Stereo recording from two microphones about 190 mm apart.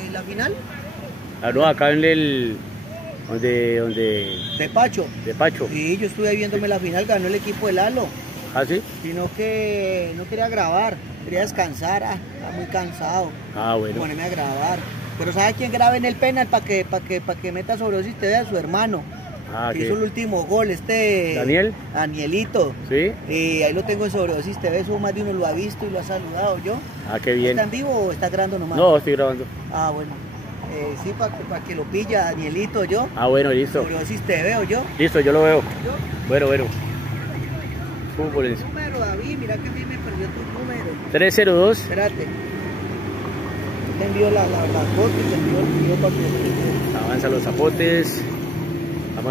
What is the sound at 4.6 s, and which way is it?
Speech, 40° right (ahead or behind).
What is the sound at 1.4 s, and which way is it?
Speech, centre (ahead or behind).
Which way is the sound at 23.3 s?
40° right (ahead or behind).